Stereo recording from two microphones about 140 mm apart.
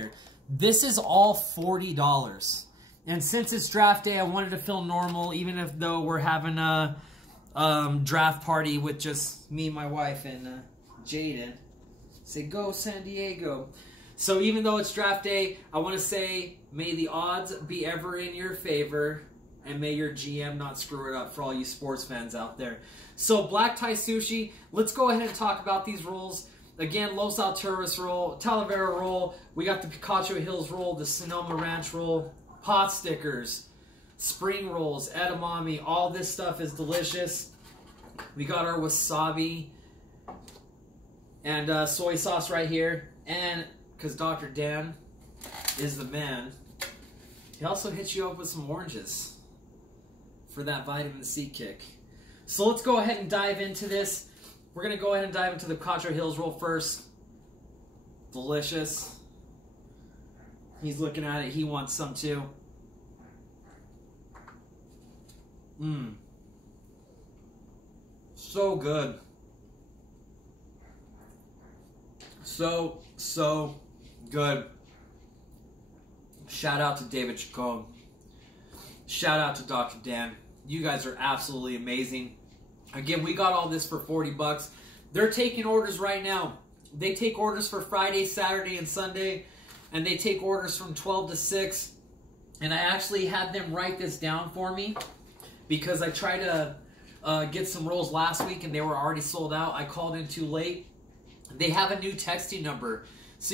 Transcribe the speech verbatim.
This is all forty dollars. And since it's draft day, I wanted to film normal, even if though we're having a um, draft party with just me, my wife, and uh, Jaden. Say, go San Diego. So even though it's draft day, I want to say, may the odds be ever in your favor, and may your G M not screw it up for all you sports fans out there. So Black Thai Sushi, let's go ahead and talk about these rolls. Again, Los Alturas roll, Talavera roll, we got the Picacho Hills roll, the Sonoma Ranch roll, pot stickers, spring rolls, edamame, all this stuff is delicious. We got our wasabi and uh, soy sauce right here. And because Doctor Dan is the man, he also hits you up with some oranges for that vitamin C kick. So let's go ahead and dive into this. We're going to go ahead and dive into the Picacho Hills roll first. Delicious. He's looking at it. He wants some too. Mmm. So good. So, so good. Shout out to David Chacon. Shout out to Doctor Dan. You guys are absolutely amazing. Again, we got all this for forty bucks. They're taking orders right now. They take orders for Friday, Saturday, and Sunday. And they take orders from twelve to six. And I actually had them write this down for me, because I tried to uh, get some rolls last week and they were already sold out. I called in too late. They have a new texting number.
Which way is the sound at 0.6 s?
30° right (ahead or behind).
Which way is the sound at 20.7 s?
10° right (ahead or behind).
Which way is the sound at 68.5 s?
5° right (ahead or behind).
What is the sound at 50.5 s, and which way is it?
Speech, 30° right (ahead or behind).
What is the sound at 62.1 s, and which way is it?
Speech, 10° right (ahead or behind).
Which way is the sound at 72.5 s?
5° right (ahead or behind).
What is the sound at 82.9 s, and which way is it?
Speech, 10° right (ahead or behind).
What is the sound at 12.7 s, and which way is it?
Speech, 15° right (ahead or behind).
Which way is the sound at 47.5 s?
10° right (ahead or behind).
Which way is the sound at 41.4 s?
10° right (ahead or behind).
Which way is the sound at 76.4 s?
5° right (ahead or behind).